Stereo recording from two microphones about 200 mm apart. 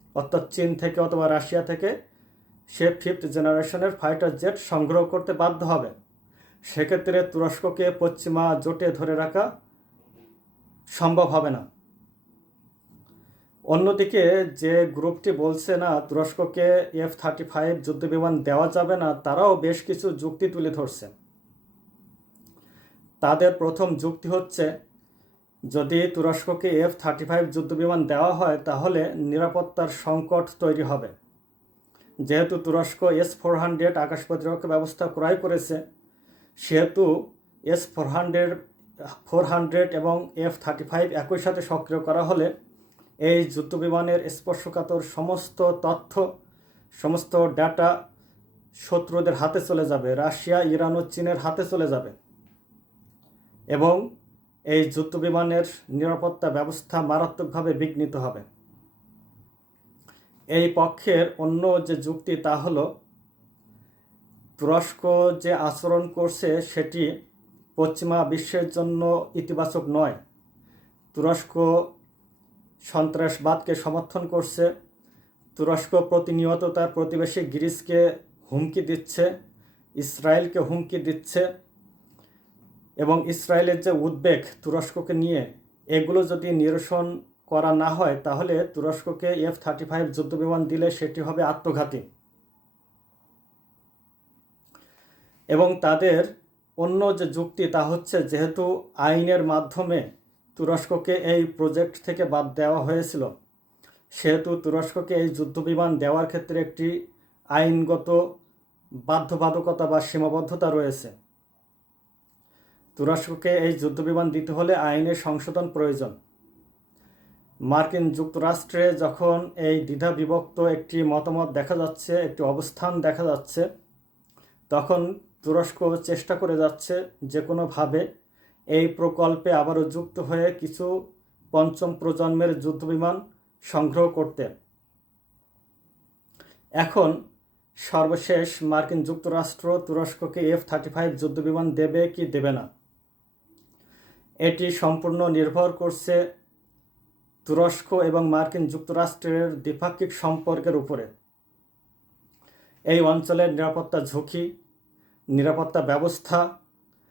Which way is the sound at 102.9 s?
15° left (ahead or behind).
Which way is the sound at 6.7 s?
15° right (ahead or behind).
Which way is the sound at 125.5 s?
15° right (ahead or behind).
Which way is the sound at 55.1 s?
15° right (ahead or behind).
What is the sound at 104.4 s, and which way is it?
Speech, 15° right (ahead or behind).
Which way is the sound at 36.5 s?
15° right (ahead or behind).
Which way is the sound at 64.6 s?
15° right (ahead or behind).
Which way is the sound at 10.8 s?
15° right (ahead or behind).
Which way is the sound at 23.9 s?
15° right (ahead or behind).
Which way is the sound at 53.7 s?
15° right (ahead or behind).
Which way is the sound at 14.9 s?
15° right (ahead or behind).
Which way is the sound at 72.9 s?
15° right (ahead or behind).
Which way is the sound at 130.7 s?
15° right (ahead or behind).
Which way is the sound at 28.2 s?
15° left (ahead or behind).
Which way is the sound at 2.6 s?
15° right (ahead or behind).